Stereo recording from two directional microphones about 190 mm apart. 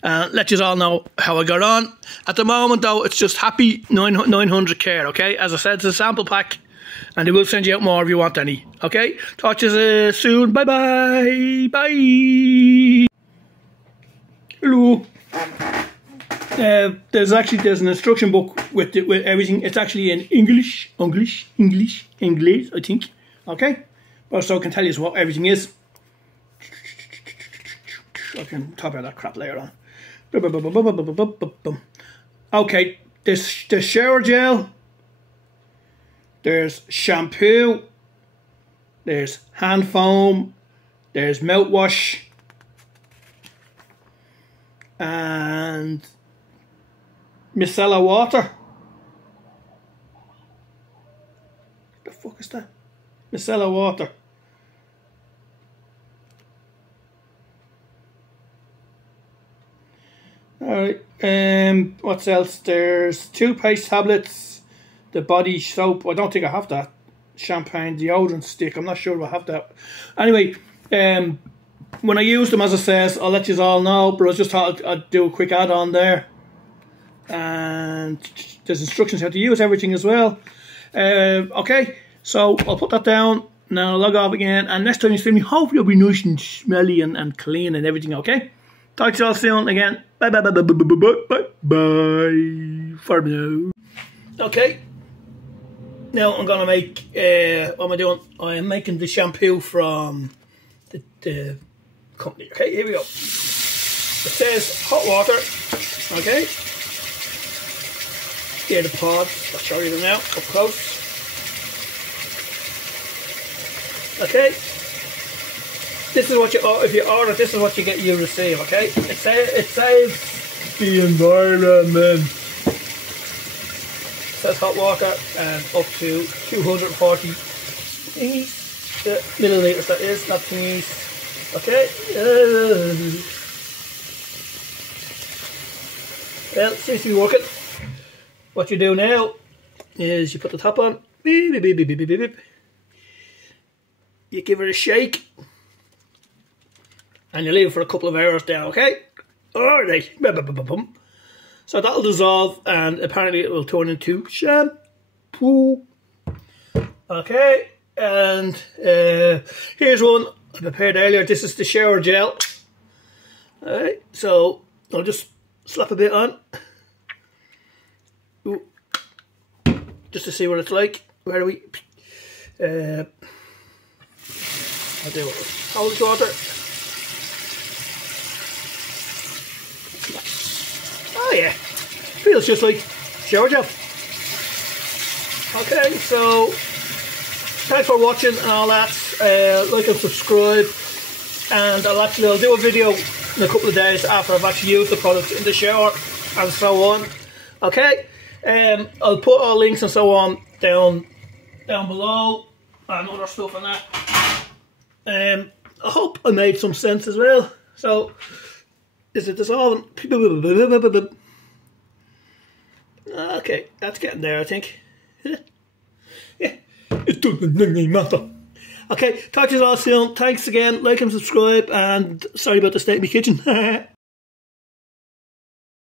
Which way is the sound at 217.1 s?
35° left (ahead or behind).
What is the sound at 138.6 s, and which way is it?
Speech, 20° left (ahead or behind).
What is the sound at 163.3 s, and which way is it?
Speech, 25° left (ahead or behind).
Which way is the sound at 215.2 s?
40° left (ahead or behind).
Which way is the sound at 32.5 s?
Centre (ahead or behind).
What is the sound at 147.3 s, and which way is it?
Speech, 25° left (ahead or behind).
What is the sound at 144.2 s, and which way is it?
Speech, 30° left (ahead or behind).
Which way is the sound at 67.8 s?
5° right (ahead or behind).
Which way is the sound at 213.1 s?
40° left (ahead or behind).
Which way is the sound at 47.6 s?
Centre (ahead or behind).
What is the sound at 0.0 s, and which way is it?
Speech, centre (ahead or behind).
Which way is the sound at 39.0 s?
5° right (ahead or behind).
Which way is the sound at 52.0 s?
5° right (ahead or behind).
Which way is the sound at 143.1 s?
35° left (ahead or behind).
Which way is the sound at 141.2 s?
30° left (ahead or behind).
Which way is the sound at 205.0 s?
35° left (ahead or behind).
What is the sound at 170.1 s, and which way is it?
Speech, 25° left (ahead or behind).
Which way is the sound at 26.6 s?
Centre (ahead or behind).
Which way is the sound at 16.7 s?
Centre (ahead or behind).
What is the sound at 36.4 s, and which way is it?
Speech, centre (ahead or behind).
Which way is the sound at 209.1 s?
45° left (ahead or behind).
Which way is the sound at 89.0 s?
10° left (ahead or behind).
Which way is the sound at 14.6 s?
5° left (ahead or behind).